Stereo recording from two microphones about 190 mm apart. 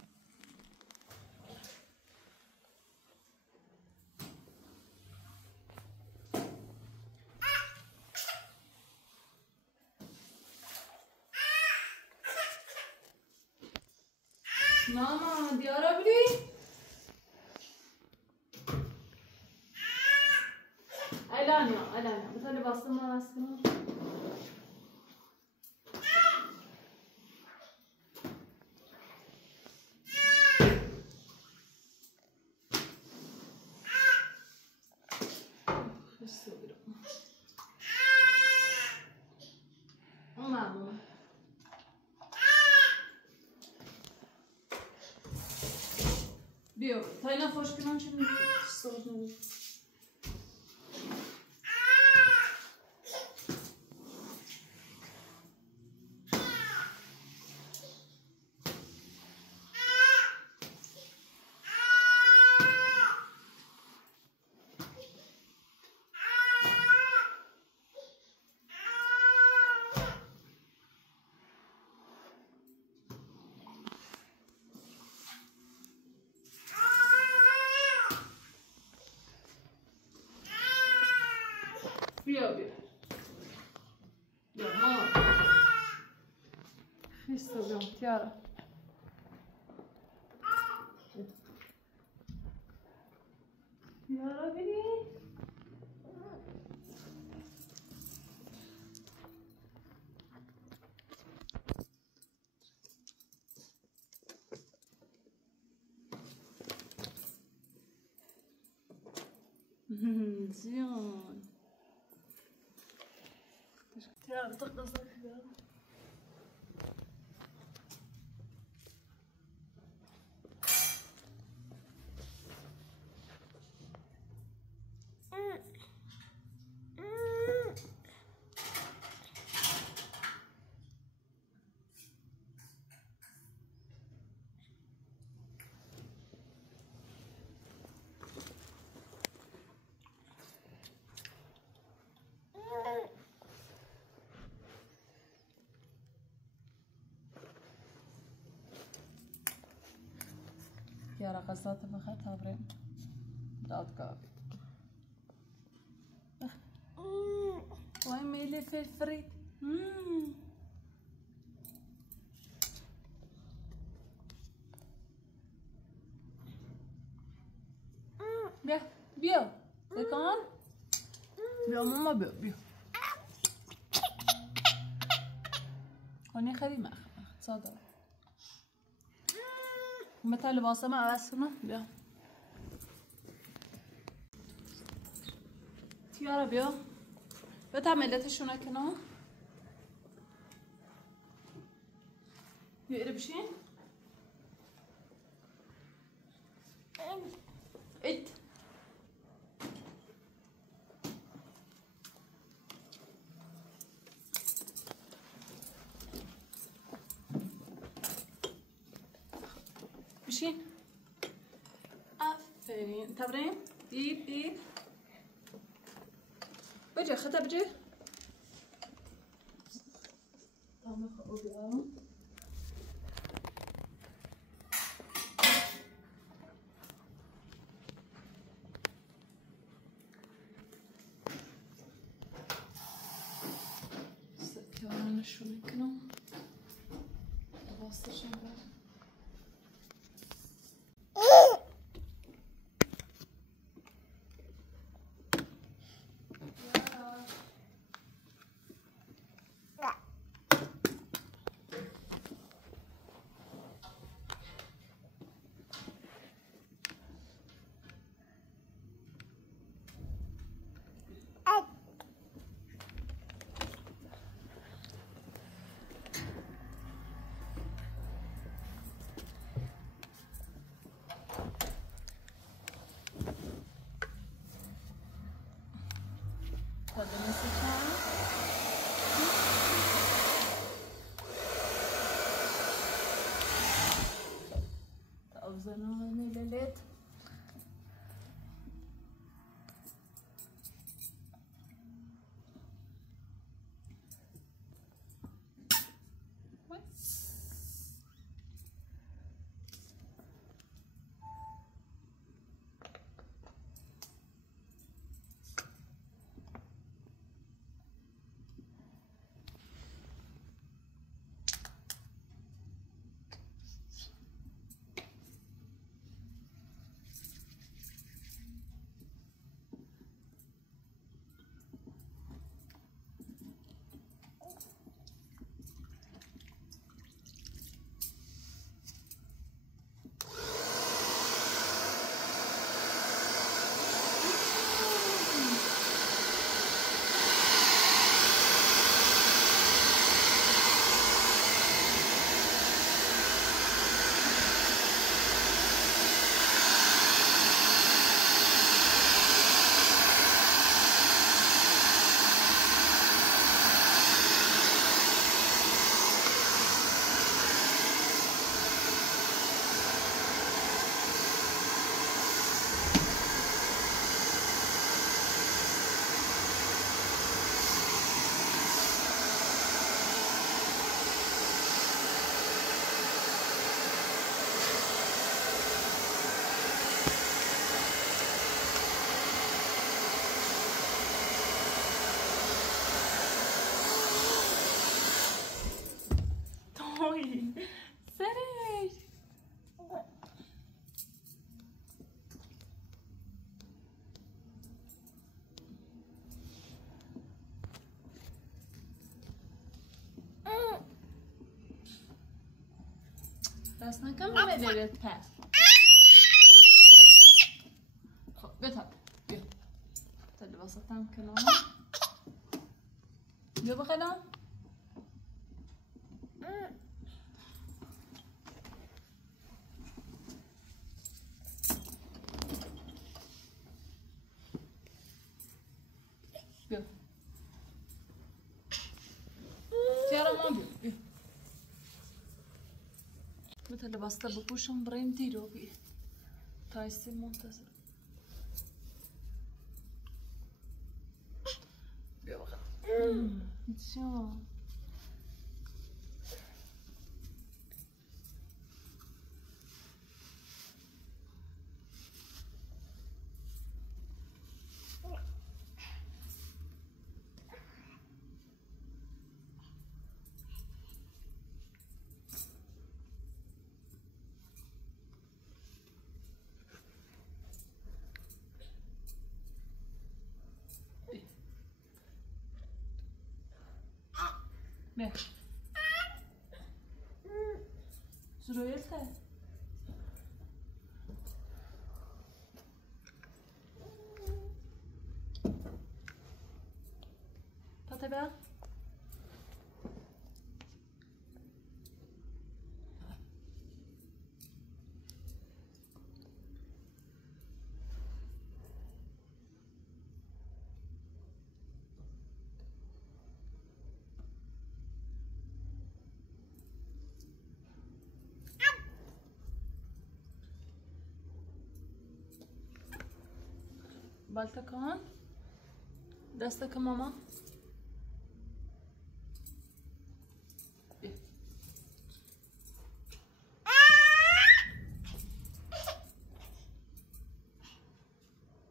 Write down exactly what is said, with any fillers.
Mama, diyorabili? Alanya, alanya. Mesela bastırma bastırma. Mama. Bio, tajna foszki nam się nie stosuje. بیا بیا بیا ماما خیسته بیام تیاره تیاره بینی زیان تیاره تقصد بیام يا رقصات بخير تابرين دادكار وين ميلي في الفريد بيا بيا تكون بيا ماما بيا بيا هوني خلي ما تصدق متى لباسه ما عوضسمه بیا تیاره بیا بتا ملتشونه کنار بیا ایره بشین ایت بشين آفرين تبرين بيب بيب بجي خدها بجي ستيوانا شو نكنو باسطة شنبال Zanowanie lelet. Sério? That's not gonna be a good pass. Good up. Good. تدي بسطام كلام. جوا كلام. Good. Tiara mami. مثل بسطة بكوشم بريم تيرو بي. تايسي منتظر. جوا كلام. شو. Ne? Zrojelta? Tatebea? بالتك هون دستك ماما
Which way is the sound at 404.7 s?
10° left (ahead or behind).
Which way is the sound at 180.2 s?
30° left (ahead or behind).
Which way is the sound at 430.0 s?
35° left (ahead or behind).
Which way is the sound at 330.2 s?
15° left (ahead or behind).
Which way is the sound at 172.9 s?
Centre (ahead or behind).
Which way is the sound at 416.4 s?
5° right (ahead or behind).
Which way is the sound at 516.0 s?
5° right (ahead or behind).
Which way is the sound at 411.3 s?
Centre (ahead or behind).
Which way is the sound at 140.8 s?
10° right (ahead or behind).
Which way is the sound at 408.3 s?
15° left (ahead or behind).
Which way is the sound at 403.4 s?
5° left (ahead or behind).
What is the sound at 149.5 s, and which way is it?
Finger snapping, 15° left (ahead or behind).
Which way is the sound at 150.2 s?
15° left (ahead or behind).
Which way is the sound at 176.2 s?
15° left (ahead or behind).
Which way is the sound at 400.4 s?
10° right (ahead or behind).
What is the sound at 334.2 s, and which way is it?
Vacuum cleaner, 10° left (ahead or behind).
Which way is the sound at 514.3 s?
10° left (ahead or behind).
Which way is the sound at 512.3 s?
Centre (ahead or behind).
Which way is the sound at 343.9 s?
Centre (ahead or behind).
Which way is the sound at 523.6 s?
5° right (ahead or behind).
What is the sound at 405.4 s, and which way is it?
Fire alarm, 5° right (ahead or behind).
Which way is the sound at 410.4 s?
15° left (ahead or behind).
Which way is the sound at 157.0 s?
5° right (ahead or behind).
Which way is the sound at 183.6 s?
10° right (ahead or behind).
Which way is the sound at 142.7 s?
5° right (ahead or behind).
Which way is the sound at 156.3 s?
10° left (ahead or behind).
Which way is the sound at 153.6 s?
20° left (ahead or behind).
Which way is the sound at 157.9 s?
10° left (ahead or behind).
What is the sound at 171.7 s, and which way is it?
A woman's voice, 10° left (ahead or behind).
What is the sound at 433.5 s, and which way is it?
Speech, 5° left (ahead or behind).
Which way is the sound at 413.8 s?
15° left (ahead or behind).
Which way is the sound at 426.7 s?
10° left (ahead or behind).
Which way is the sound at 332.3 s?
15° left (ahead or behind).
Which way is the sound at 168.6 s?
20° left (ahead or behind).